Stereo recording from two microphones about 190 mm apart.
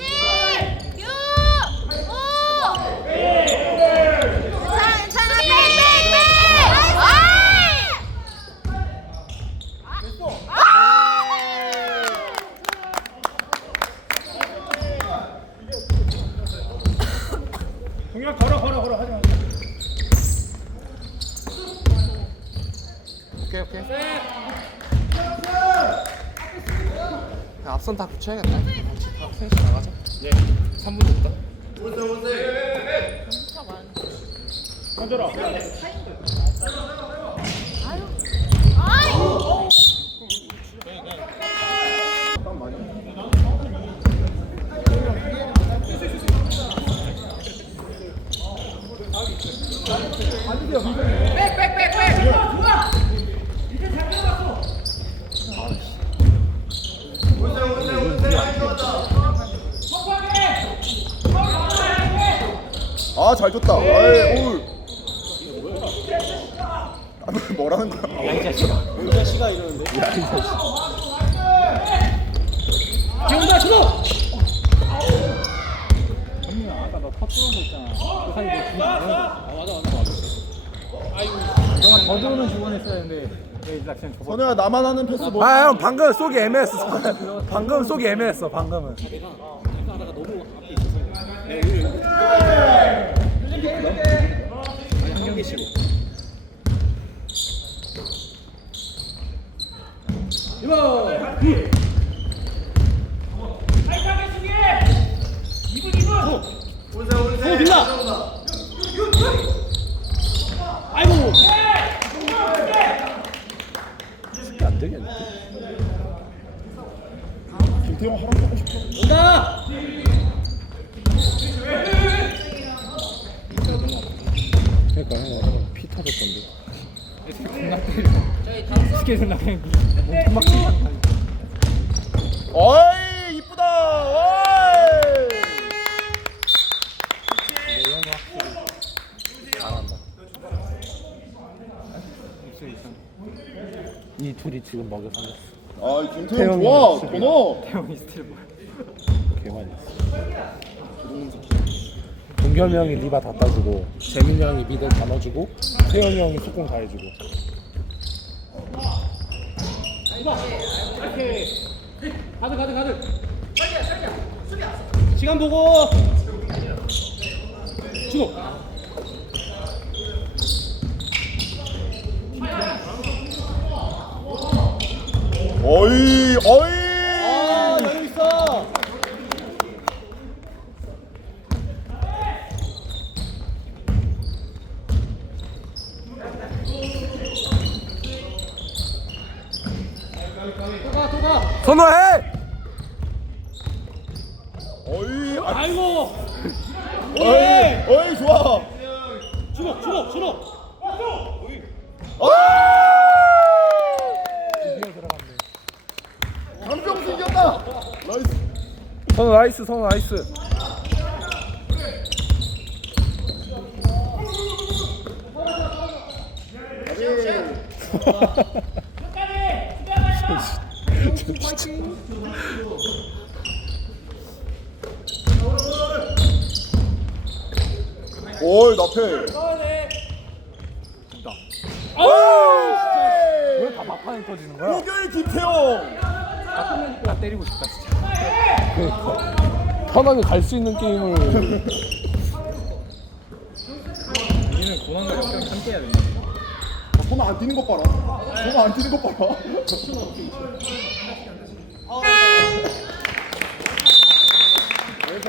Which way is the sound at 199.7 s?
35° left (ahead or behind).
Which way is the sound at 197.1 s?
30° left (ahead or behind).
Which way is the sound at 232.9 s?
10° left (ahead or behind).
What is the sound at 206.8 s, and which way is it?
Chatter, 20° left (ahead or behind).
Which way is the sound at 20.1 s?
10° left (ahead or behind).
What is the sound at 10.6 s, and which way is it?
Screaming, 10° right (ahead or behind).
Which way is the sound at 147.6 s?
5° left (ahead or behind).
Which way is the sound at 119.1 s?
60° left (ahead or behind).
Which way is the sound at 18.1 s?
65° right (ahead or behind).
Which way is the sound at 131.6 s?
5° left (ahead or behind).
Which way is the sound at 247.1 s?
50° left (ahead or behind).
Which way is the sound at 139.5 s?
30° left (ahead or behind).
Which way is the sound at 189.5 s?
20° left (ahead or behind).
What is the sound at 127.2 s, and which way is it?
Speech, 60° left (ahead or behind).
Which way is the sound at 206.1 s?
35° left (ahead or behind).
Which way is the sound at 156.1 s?
45° left (ahead or behind).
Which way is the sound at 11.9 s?
5° right (ahead or behind).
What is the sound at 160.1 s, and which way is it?
Basketball bounce, 10° left (ahead or behind).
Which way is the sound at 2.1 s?
5° left (ahead or behind).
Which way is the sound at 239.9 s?
25° left (ahead or behind).